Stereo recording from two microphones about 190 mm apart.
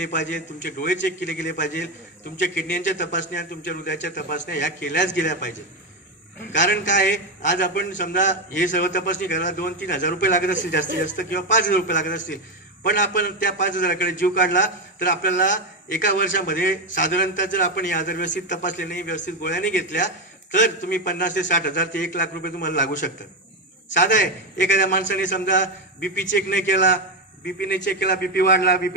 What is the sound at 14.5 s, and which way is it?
A man's voice, 45° left (ahead or behind).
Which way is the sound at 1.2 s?
70° left (ahead or behind).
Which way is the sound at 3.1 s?
70° left (ahead or behind).